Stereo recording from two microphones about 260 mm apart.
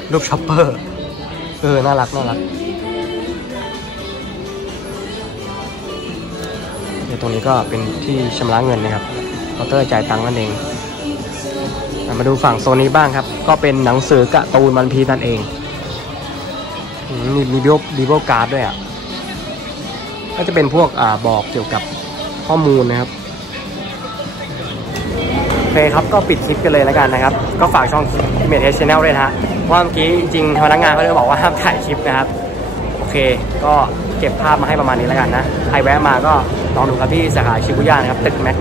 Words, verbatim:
รูปช็อปเปอร์เออน่ารักน่ารักเดี๋ยวตรงนี้ก็เป็นที่ชำระเงินนะครับเคาน์เตอร์จ่ายตังค์นั่นเองมาดูฝั่งโซนนี้บ้างครับก็เป็นหนังสือการ์ตูนวันพีซนั่นเองมีมีบิโบบิโบการ์ดด้วยอ่ะก็จะเป็นพวกอ่าบอกเกี่ยวกับข้อมูลนะครับโอเคครับก็ปิดคลิปกันเลยแล้วกันนะครับก็ฝากช่อง Image Head Channel ด้วยนะฮะว่าเมื่อกี้จริงๆพนักงานเขาเลยบอกว่าห้ามถ่ายคลิปนะครับโอเคก็เก็บภาพมาให้ประมาณนี้แล้วกันนะใครแวะมาก็ลองดูครับที่สาขาชิบุย่านะครับตึกแม็ก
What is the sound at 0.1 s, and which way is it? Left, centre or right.
Speech, centre.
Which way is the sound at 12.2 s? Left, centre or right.
Centre.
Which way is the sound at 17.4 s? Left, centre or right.
Centre.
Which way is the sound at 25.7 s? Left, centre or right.
Centre.